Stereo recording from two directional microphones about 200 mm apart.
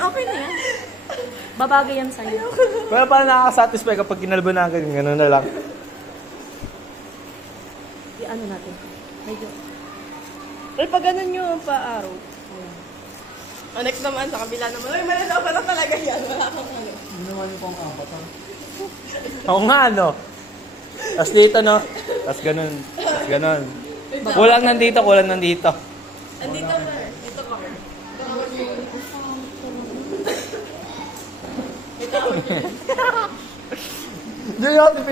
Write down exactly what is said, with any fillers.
Okay na yan. Babagay yan sa'yo. Pero parang nakakasatisfy kapag kinalbo na ganyan, gano'n na lang. I-ano natin. Medyo. Well, pag gano'n nyo pa-araw. O, oh, next naman, sa kabila naman. Uy, malalaw pa na talaga yan. Wala akong ano. Hindi naman yung pang apat, ha? Oo nga, ano? Tapos dito, no? Tapos ganun. Tapos ganun. Kulang nandito, kulang nandito. Andito, sir. Ito pa. Ito pa. Hindi natin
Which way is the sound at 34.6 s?
20° left (ahead or behind).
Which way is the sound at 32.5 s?
10° left (ahead or behind).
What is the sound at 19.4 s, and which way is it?
Speech, 20° left (ahead or behind).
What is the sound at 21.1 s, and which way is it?
Speech, 20° left (ahead or behind).